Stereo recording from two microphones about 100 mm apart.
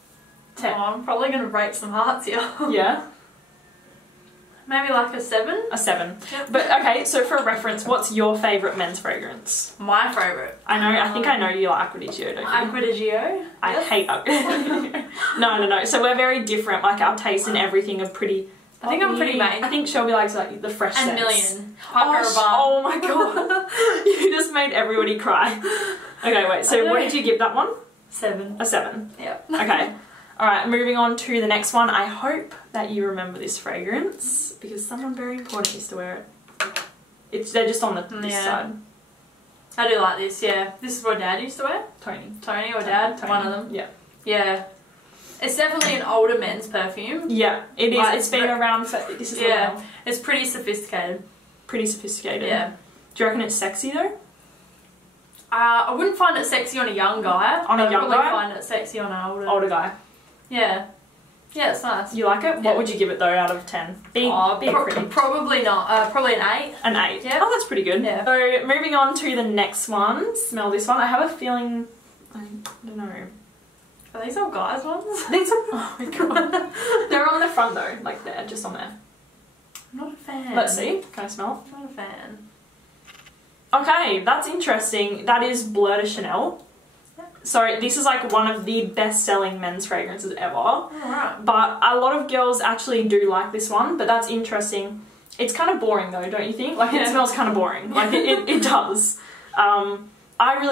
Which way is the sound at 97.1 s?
5° right (ahead or behind).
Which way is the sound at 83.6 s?
10° right (ahead or behind).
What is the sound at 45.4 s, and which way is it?
A woman's voice, 10° left (ahead or behind).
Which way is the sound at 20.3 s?
Centre (ahead or behind).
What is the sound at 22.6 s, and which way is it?
A woman's voice, 10° right (ahead or behind).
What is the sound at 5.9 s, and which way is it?
A woman's voice, 10° right (ahead or behind).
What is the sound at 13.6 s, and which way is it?
A woman's voice, 10° right (ahead or behind).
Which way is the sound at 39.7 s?
5° left (ahead or behind).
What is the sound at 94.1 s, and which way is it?
A woman's voice, 15° right (ahead or behind).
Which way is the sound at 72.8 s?
10° right (ahead or behind).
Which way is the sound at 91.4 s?
10° right (ahead or behind).